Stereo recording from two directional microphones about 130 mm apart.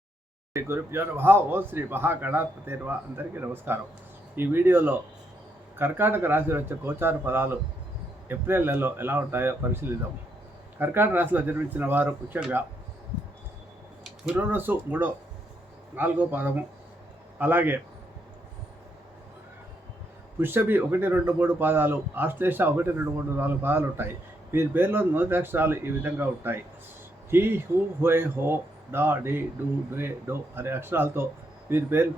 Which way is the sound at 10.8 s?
15° right (ahead or behind).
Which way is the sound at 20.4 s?
15° right (ahead or behind).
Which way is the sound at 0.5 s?
20° right (ahead or behind).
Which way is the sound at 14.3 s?
15° right (ahead or behind).